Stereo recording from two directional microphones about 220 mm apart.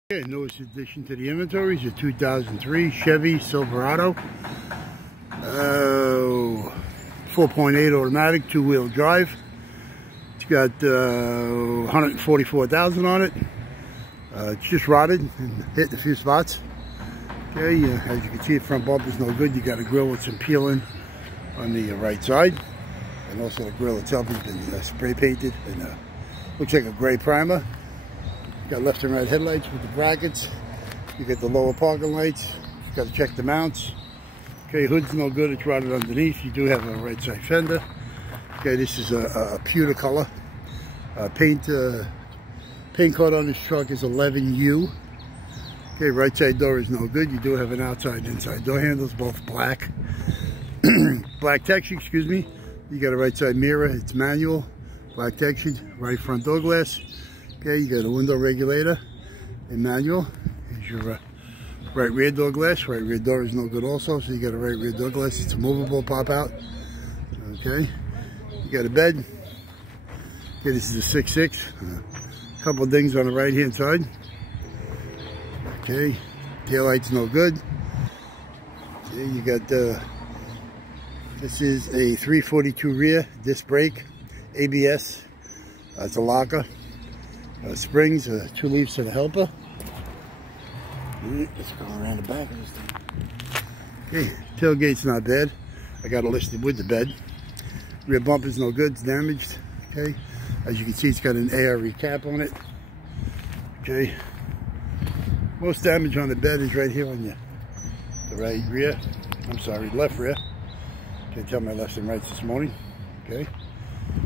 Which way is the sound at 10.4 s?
10° right (ahead or behind).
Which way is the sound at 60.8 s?
10° right (ahead or behind).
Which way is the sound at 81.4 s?
20° right (ahead or behind).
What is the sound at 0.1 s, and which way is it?
Speech, 5° right (ahead or behind).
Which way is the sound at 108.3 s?
5° right (ahead or behind).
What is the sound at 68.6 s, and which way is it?
Speech, 15° right (ahead or behind).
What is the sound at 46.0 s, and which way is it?
Speech, 15° right (ahead or behind).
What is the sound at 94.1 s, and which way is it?
Speech, 15° right (ahead or behind).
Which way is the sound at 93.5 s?
Centre (ahead or behind).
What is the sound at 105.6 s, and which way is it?
Speech, 10° right (ahead or behind).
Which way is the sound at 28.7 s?
25° right (ahead or behind).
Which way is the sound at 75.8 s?
20° right (ahead or behind).